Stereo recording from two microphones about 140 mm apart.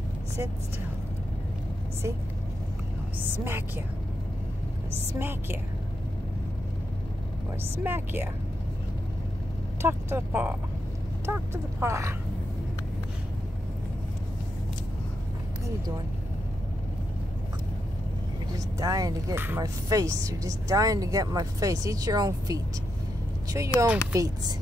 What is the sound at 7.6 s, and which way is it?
Speech, 15° right (ahead or behind).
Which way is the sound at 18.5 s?
25° right (ahead or behind).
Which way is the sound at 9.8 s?
15° right (ahead or behind).